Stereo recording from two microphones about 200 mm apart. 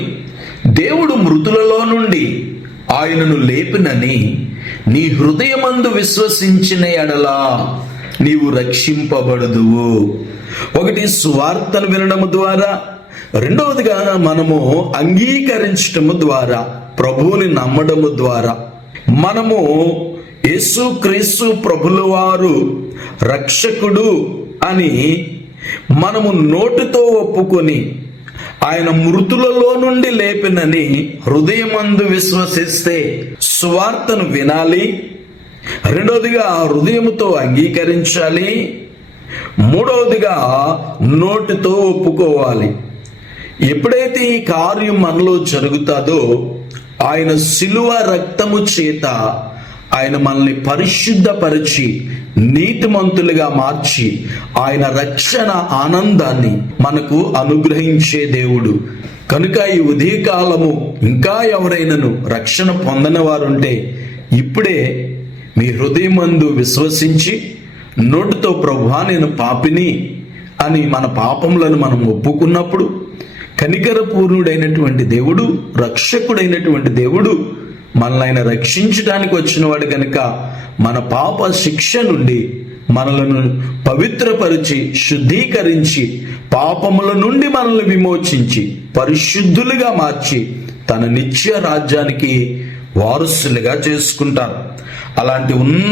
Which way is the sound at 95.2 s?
10° right (ahead or behind).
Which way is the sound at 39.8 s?
15° right (ahead or behind).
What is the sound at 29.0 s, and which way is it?
A man's voice, 15° right (ahead or behind).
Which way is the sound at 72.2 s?
15° right (ahead or behind).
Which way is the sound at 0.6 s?
25° left (ahead or behind).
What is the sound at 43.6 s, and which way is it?
A man's voice, 15° right (ahead or behind).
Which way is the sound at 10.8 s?
15° right (ahead or behind).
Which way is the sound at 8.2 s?
20° left (ahead or behind).